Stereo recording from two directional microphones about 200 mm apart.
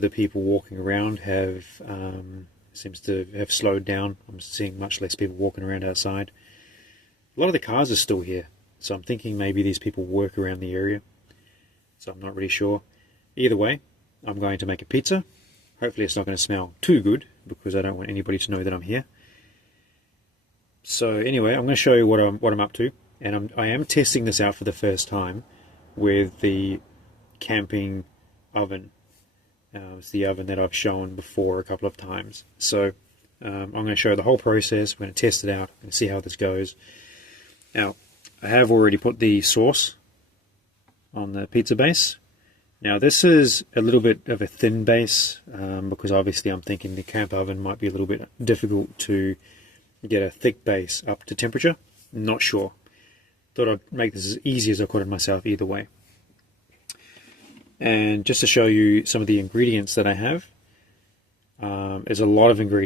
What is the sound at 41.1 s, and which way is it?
Speech, 45° left (ahead or behind).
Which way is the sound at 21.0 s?
45° left (ahead or behind).